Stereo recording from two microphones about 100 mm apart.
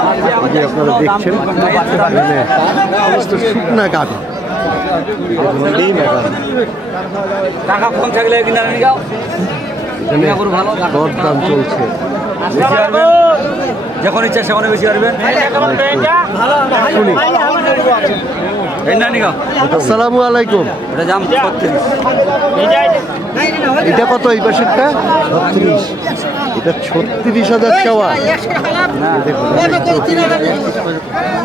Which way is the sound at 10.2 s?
15° right (ahead or behind).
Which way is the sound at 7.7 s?
20° right (ahead or behind).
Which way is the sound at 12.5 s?
20° right (ahead or behind).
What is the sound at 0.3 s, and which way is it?
Speech, 30° right (ahead or behind).